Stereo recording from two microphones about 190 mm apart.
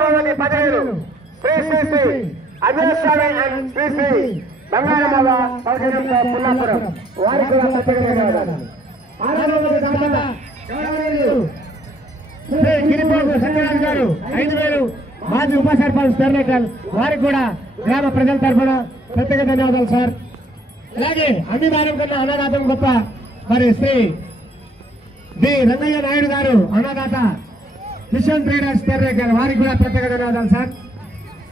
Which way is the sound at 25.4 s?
20° left (ahead or behind).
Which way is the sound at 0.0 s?
15° right (ahead or behind).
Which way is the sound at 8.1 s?
40° right (ahead or behind).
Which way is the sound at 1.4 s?
20° right (ahead or behind).